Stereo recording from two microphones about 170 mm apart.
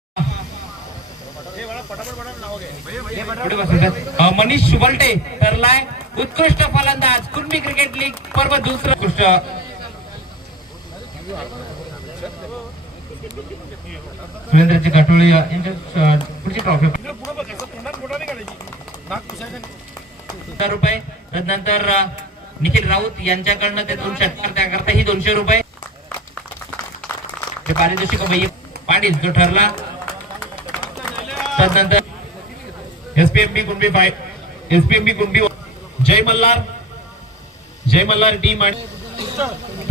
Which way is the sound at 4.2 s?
40° left (ahead or behind).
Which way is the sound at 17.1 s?
5° left (ahead or behind).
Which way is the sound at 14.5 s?
60° right (ahead or behind).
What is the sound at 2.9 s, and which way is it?
Speech, 15° right (ahead or behind).